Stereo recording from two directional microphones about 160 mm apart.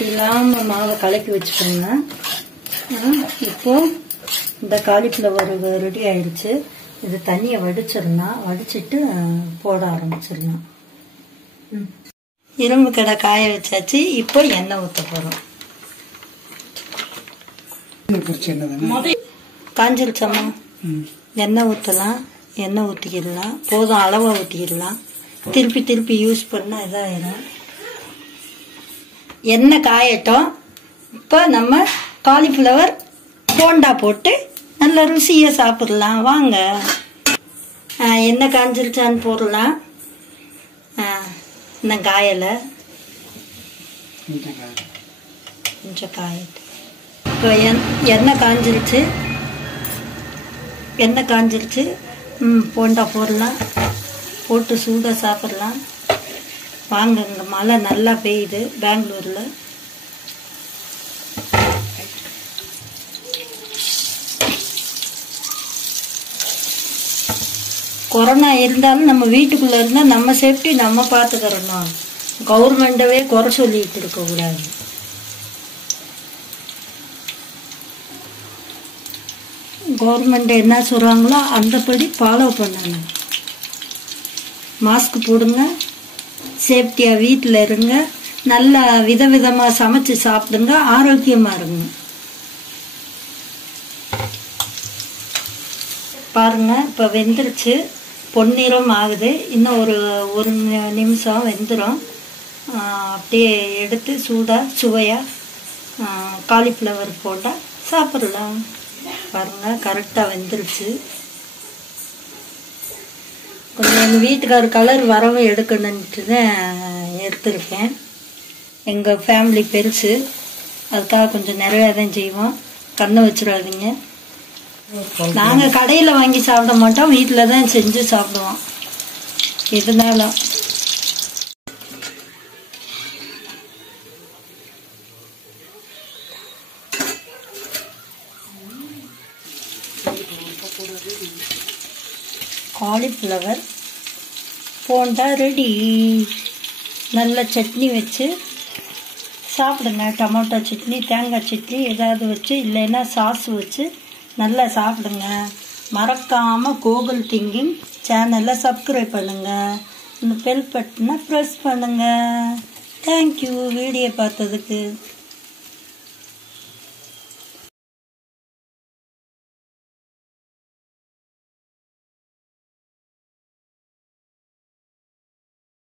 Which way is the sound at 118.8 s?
55° left (ahead or behind).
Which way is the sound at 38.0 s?
50° left (ahead or behind).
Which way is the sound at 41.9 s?
45° left (ahead or behind).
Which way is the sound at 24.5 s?
50° left (ahead or behind).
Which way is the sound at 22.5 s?
45° left (ahead or behind).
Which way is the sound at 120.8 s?
45° left (ahead or behind).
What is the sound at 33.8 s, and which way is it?
A woman's voice, 55° left (ahead or behind).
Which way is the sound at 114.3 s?
25° left (ahead or behind).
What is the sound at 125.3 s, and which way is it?
Speech, 35° left (ahead or behind).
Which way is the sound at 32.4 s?
65° left (ahead or behind).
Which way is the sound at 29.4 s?
50° left (ahead or behind).